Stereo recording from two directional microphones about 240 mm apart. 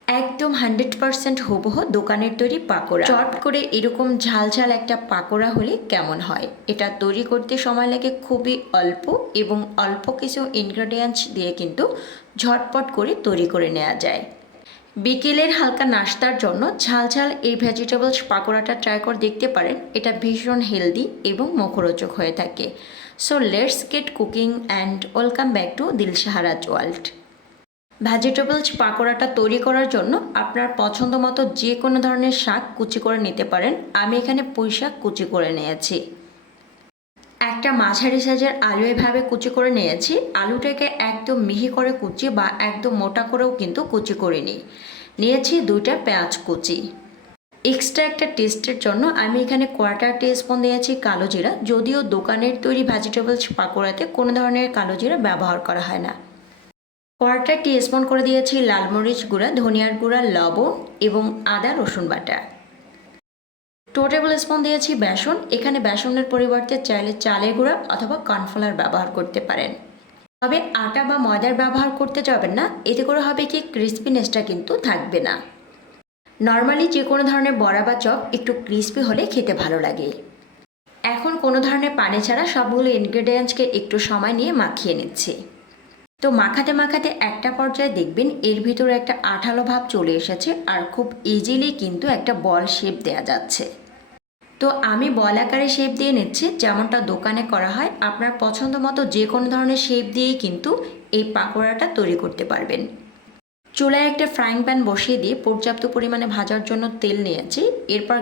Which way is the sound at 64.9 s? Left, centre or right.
Left.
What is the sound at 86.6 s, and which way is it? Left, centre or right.
Speech, left.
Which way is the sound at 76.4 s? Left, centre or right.
Left.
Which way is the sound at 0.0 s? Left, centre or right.
Left.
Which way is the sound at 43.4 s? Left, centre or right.
Left.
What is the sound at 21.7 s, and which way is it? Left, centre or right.
A woman's voice, left.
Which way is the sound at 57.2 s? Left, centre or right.
Left.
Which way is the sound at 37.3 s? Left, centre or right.
Left.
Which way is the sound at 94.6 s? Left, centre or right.
Left.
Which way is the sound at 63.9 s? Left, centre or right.
Left.